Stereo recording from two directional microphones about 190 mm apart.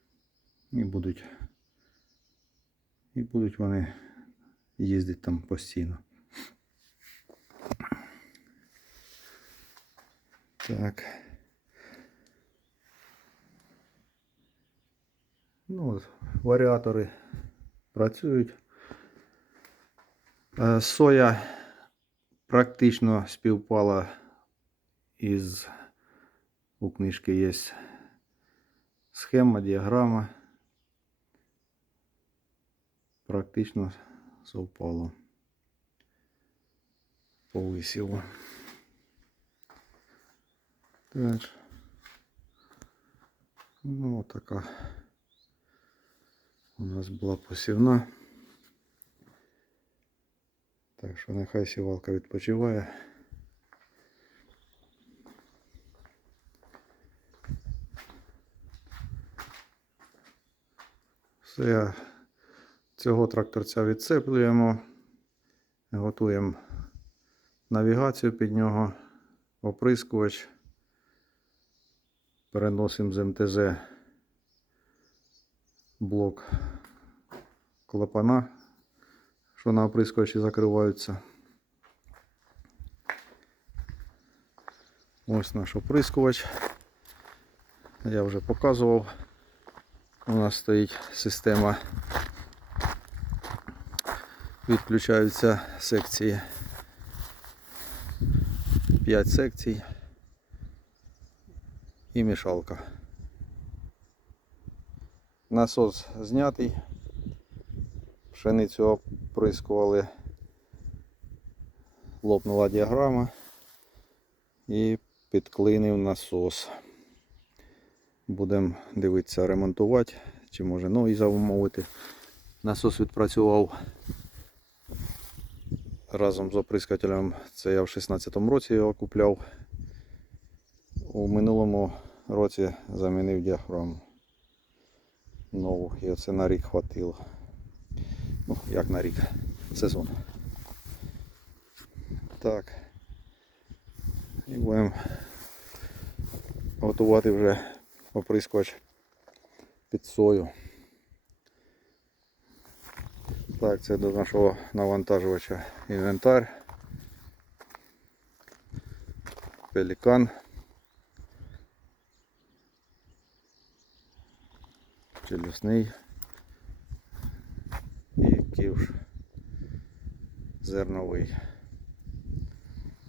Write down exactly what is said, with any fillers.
І будуть, і будуть вони їздити там постійно. Так. Ну, варіатори працюють. Соя практично співпала із, у книжці є схема, діаграма. Практично совпало по висіву. Так. Ну, така у нас була посівна. Так що нехай сівалка відпочиває. Все, цього тракторця відцеплюємо, готуємо навігацію під нього, оприскувач, переносимо з ем те зет блок клапана, що на оприскувачі закриваються. Ось наш оприскувач. Я вже показував. У нас стоїть система, відключаються секції, п'ять секцій і мішалка. Насос знятий, пшеницю оприскували, лопнула діаграма і підклинив насос. Будемо дивитися, ремонтувати, чи може новий замовити. Насос відпрацював разом з оприскателем, це я в шістнадцятому році його купляв. У минулому році замінив діаграму нову, і оце на рік хватило. Ну, як на рік, сезон. Так, і будемо готувати вже оприскувач під сою. Так, це до нашого навантажувача інвентар. Пелікан. Челюсний. І ківш зерновий.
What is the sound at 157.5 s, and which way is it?
Walk, 10° right (ahead or behind).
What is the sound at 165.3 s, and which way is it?
Speech, 5° left (ahead or behind).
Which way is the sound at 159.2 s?
20° right (ahead or behind).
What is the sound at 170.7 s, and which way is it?
Speech, centre (ahead or behind).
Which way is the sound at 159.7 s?
5° left (ahead or behind).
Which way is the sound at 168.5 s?
Centre (ahead or behind).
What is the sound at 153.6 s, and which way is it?
Speech, centre (ahead or behind).